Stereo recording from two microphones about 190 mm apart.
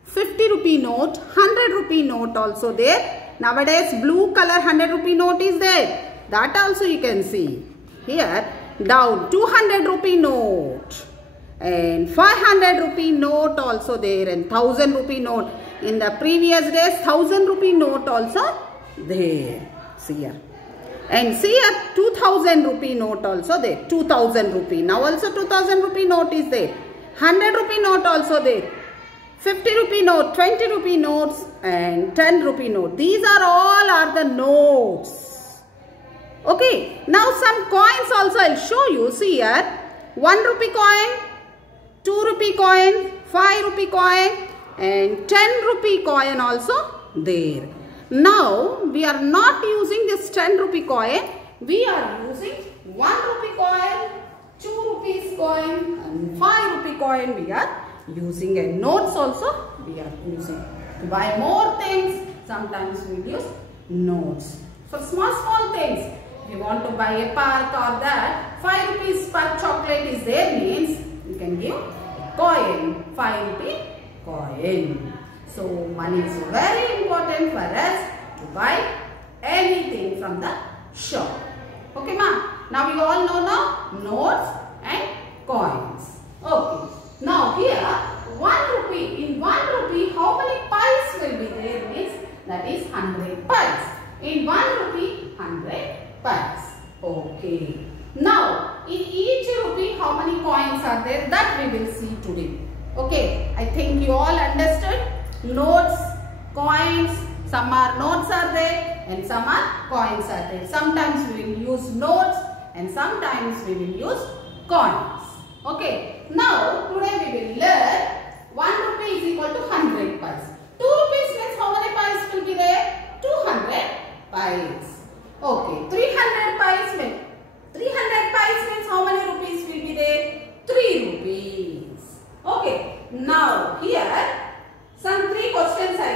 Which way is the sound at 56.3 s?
25° right (ahead or behind).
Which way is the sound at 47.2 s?
5° left (ahead or behind).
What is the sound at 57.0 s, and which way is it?
A woman's voice, 10° right (ahead or behind).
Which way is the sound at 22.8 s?
10° left (ahead or behind).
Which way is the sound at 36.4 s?
10° left (ahead or behind).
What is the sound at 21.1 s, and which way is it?
A woman's voice, 5° left (ahead or behind).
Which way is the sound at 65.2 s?
10° right (ahead or behind).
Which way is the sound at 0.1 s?
10° left (ahead or behind).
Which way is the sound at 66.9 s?
10° right (ahead or behind).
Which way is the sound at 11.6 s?
5° left (ahead or behind).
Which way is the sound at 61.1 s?
10° right (ahead or behind).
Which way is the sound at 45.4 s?
5° left (ahead or behind).